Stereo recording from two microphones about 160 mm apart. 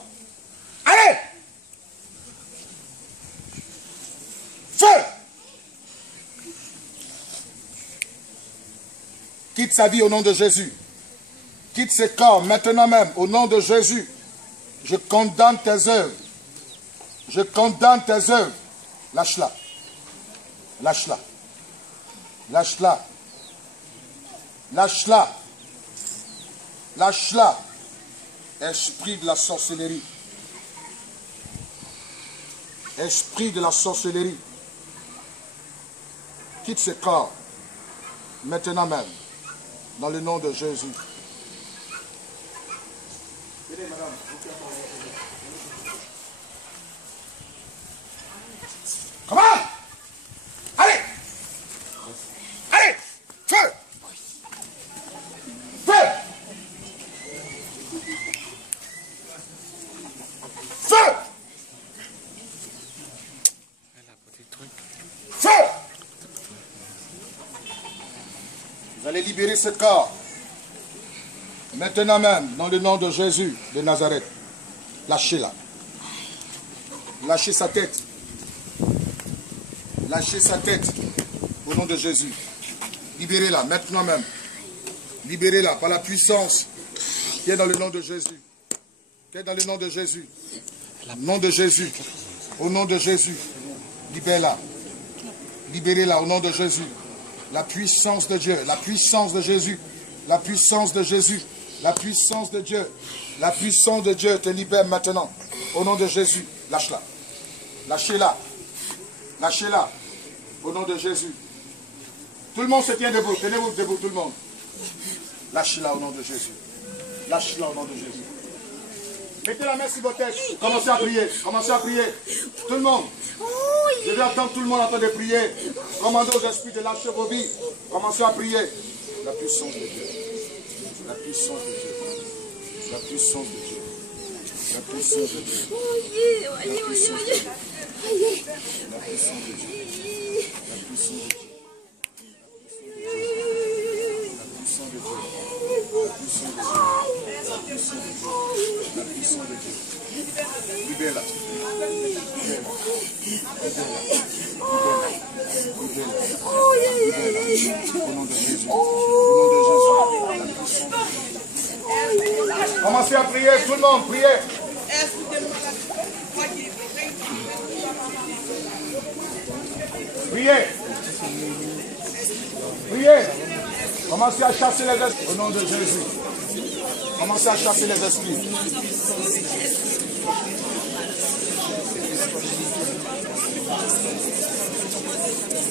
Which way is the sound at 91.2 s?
65° left (ahead or behind).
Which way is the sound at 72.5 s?
40° right (ahead or behind).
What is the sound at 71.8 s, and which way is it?
Speech, 25° right (ahead or behind).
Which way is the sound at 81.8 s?
60° left (ahead or behind).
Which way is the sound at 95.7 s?
70° left (ahead or behind).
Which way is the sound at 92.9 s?
70° left (ahead or behind).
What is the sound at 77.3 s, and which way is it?
Speech, 25° right (ahead or behind).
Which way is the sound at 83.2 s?
65° left (ahead or behind).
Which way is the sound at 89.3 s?
65° left (ahead or behind).